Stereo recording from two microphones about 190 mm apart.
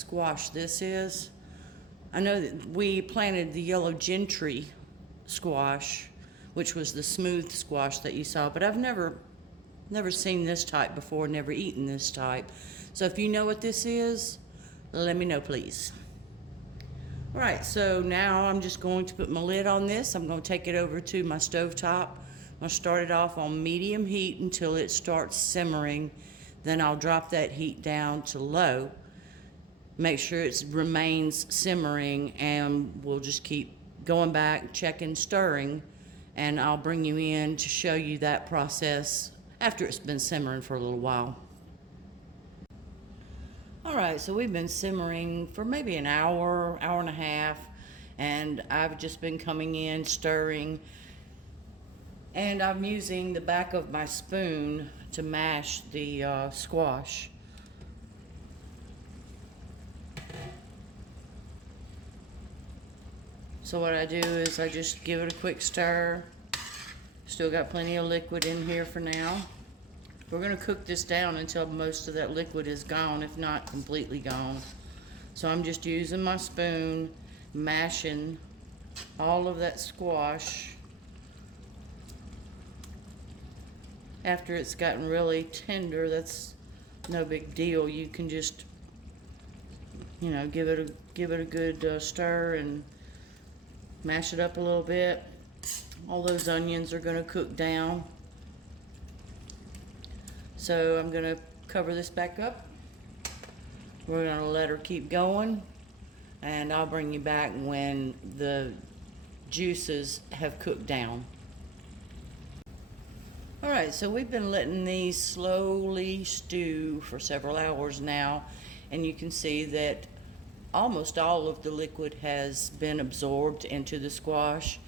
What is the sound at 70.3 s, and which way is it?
Speech, 60° right (ahead or behind).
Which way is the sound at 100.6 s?
60° right (ahead or behind).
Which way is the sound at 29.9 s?
50° right (ahead or behind).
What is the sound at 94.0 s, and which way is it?
Speech, 65° right (ahead or behind).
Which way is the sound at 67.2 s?
60° right (ahead or behind).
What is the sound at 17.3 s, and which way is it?
Speech, 60° right (ahead or behind).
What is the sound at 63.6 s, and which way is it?
Speech, 50° right (ahead or behind).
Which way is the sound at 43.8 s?
35° right (ahead or behind).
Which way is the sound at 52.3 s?
50° right (ahead or behind).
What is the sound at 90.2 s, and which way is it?
Speech, 65° right (ahead or behind).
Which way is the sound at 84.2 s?
60° right (ahead or behind).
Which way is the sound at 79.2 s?
60° right (ahead or behind).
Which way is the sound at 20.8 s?
50° right (ahead or behind).